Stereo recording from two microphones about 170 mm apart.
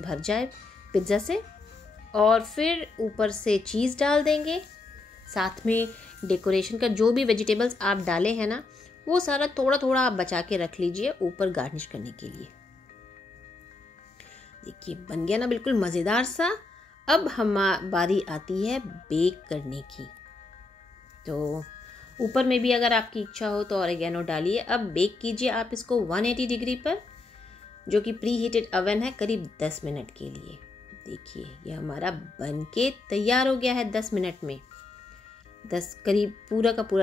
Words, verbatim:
भर जाए पिज़्ज़ा से। और फिर ऊपर से चीज़ डाल देंगे, साथ में डेकोरेशन का जो भी वेजिटेबल्स आप डाले हैं ना वो सारा थोड़ा थोड़ा आप बचा के रख लीजिए ऊपर गार्निश करने के लिए। देखिए बन गया ना बिल्कुल मज़ेदार सा। अब हम बारी आती है बेक करने की। तो ऊपर में भी अगर आपकी इच्छा हो तो ऑरिगेनो डालिए। अब बेक कीजिए आप इसको एक सौ अस्सी डिग्री पर, जो कि प्री हीटेड अवन है, करीब दस मिनट के लिए। देखिए ये हमारा बन के तैयार हो गया है दस मिनट में। दस करीब पूरा का पूरा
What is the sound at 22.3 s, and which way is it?
Speech, centre (ahead or behind).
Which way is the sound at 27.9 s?
5° left (ahead or behind).